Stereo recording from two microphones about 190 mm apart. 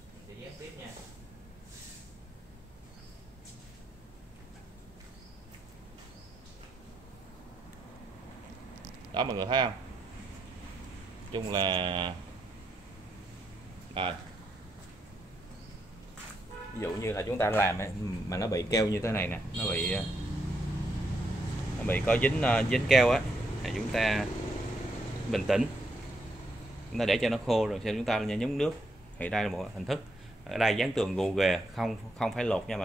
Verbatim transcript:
Để ghép tiếp nha. Đó mọi người thấy không? Chung là rồi. Ví dụ như là chúng ta làm mà nó bị keo như thế này nè, nó bị nó bị có dính dính keo á, thì chúng ta bình tĩnh, chúng ta để cho nó khô rồi sau chúng ta nhúng nước. Thì đây là một hình thức. Ở đây dán tường gù ghề, không không phải lột nha mọi người.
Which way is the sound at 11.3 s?
25° right (ahead or behind).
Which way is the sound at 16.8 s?
15° left (ahead or behind).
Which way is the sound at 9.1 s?
25° right (ahead or behind).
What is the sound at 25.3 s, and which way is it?
Speech, centre (ahead or behind).